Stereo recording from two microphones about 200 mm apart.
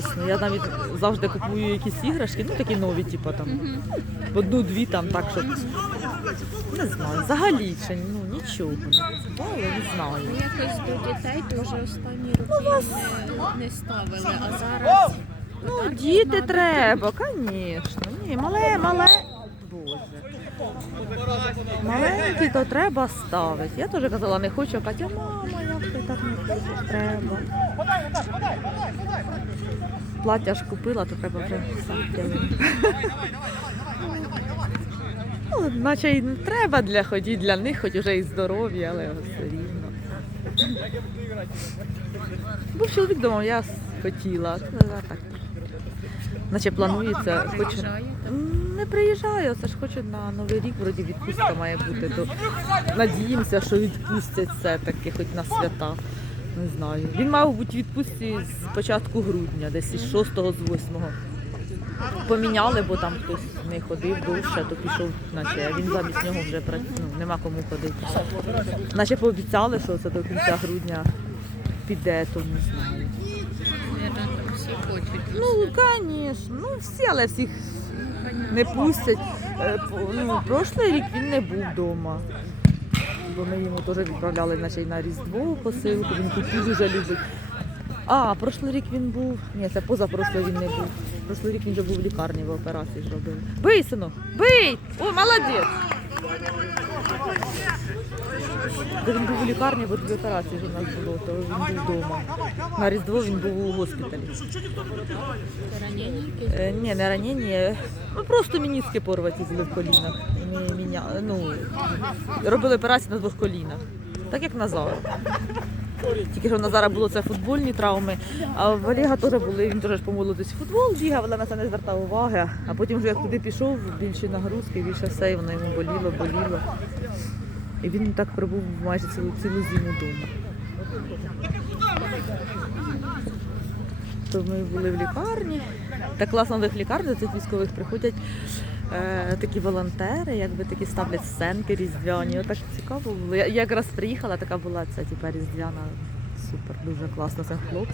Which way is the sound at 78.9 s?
15° right (ahead or behind).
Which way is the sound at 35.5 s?
10° right (ahead or behind).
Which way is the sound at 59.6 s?
5° right (ahead or behind).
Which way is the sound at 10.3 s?
50° right (ahead or behind).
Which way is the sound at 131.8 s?
55° right (ahead or behind).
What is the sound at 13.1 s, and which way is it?
Speech, 50° right (ahead or behind).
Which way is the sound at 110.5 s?
10° right (ahead or behind).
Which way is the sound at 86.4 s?
60° left (ahead or behind).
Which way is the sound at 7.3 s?
Centre (ahead or behind).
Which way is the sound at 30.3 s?
15° right (ahead or behind).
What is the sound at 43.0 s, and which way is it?
Speech, 5° right (ahead or behind).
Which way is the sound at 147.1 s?
15° right (ahead or behind).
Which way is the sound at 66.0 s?
10° right (ahead or behind).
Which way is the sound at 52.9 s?
5° right (ahead or behind).